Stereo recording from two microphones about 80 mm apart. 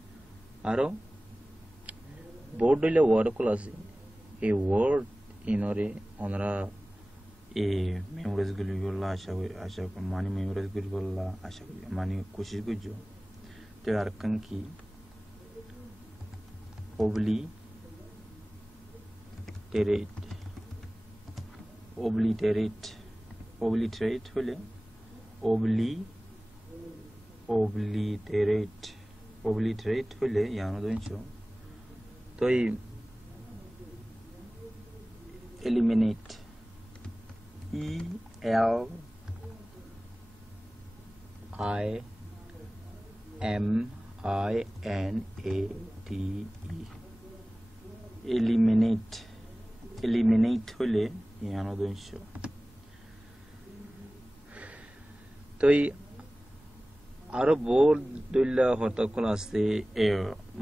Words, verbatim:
आरो board हইলে word class এই word ইনরে আমরা এই মেমোরিজ গুলি বললা আশা করি আশা করি মানি মেমোরিজ গুলি বললা আশা করি মানি কোশিশ গুজো তে আর कंकी obliterate obliterate obliterate হলে obli obliterate obliterate হলে ইয়ানো দইছো তো এই eliminate e l i m i n a t e eliminate eliminate হলে ইয়ানো দইছো তো এই আরো বোর্ড দইলা হরতকল আছে এ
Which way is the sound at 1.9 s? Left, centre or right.
Centre.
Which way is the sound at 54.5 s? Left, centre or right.
Centre.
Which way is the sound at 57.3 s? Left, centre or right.
Centre.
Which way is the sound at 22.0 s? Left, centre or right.
Centre.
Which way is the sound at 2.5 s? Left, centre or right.
Centre.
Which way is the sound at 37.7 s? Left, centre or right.
Centre.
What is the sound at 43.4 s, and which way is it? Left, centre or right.
A man's voice, centre.